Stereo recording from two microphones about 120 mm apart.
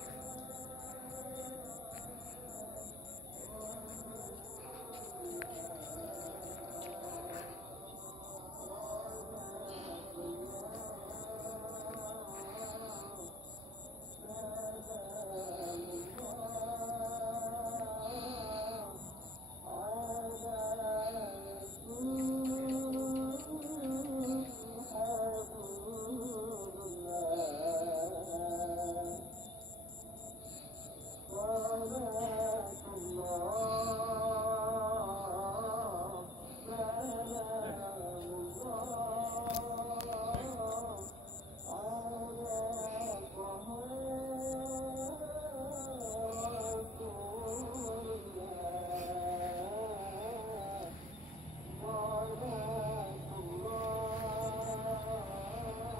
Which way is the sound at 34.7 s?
40° right (ahead or behind).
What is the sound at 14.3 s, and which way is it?
Music, 40° right (ahead or behind).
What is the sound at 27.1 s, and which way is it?
Music, 50° right (ahead or behind).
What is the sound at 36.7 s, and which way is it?
Music, 45° right (ahead or behind).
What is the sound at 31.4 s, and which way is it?
Music, 40° right (ahead or behind).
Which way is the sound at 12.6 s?
40° right (ahead or behind).